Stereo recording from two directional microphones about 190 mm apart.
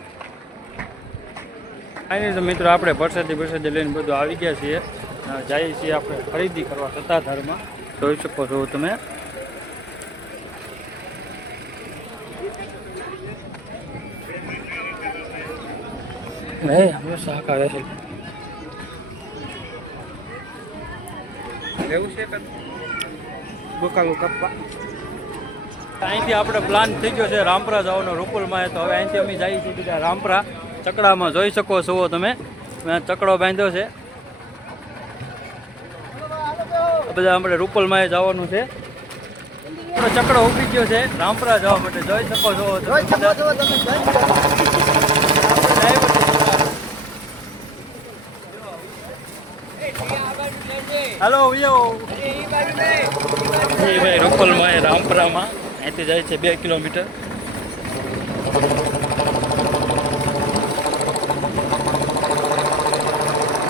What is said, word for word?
અહીં તો મિત્રો આપણે પ્રસાદી પ્રસાદી લઈને બધું આવી ગયા છીએ, જઈએ છીએ આપણે ખરીદી કરવા સત્તાધારમાં. જોઈ શકો છો તમે. હે અમે શાક આવે છે લેવું છે કે બકાલું કપા. અહીંથી આપણે પ્લાન થઈ ગયો છે રામપરા જવાનો રૂપલમાં. તો હવે અહીંથી અમે જઈએ છીએ બીજા રામપરા ચકડામાં. જોઈ શકો છો તમે ચકડો બાંધ્યો છે. બધા આપણે રૂપલમાં જવાનું છે. ચકડો ઉભી ગયો છે રામપરા જવા માટે. જોઈ શકો છો હેલો ભાઈ રૂપલમાં રામપરામાં અહીંથી જાય છે બે કિલોમીટર.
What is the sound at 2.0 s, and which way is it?
Speech, 5° left (ahead or behind).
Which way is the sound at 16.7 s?
35° right (ahead or behind).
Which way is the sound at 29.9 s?
10° left (ahead or behind).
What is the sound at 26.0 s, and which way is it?
Speech, centre (ahead or behind).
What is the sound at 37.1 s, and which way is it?
Speech, 5° left (ahead or behind).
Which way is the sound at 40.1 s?
Centre (ahead or behind).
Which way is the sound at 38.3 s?
15° left (ahead or behind).